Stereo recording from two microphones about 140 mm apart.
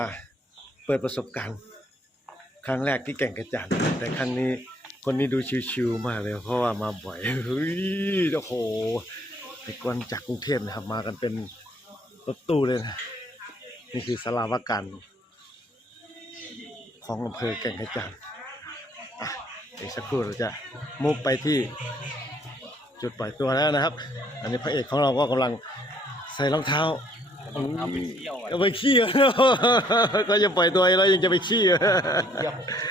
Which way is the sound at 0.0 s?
15° left (ahead or behind).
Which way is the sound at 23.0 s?
25° left (ahead or behind).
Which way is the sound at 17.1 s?
5° left (ahead or behind).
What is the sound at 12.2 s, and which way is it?
Speech, 45° left (ahead or behind).